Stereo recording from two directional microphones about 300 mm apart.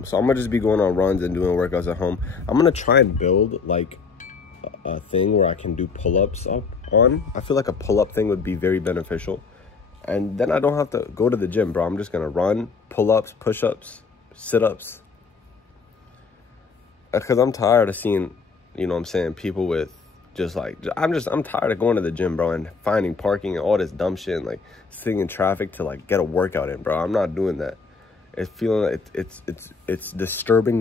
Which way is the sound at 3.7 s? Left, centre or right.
Left.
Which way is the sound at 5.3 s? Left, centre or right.
Centre.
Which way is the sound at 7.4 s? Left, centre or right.
Centre.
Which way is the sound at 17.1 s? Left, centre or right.
Centre.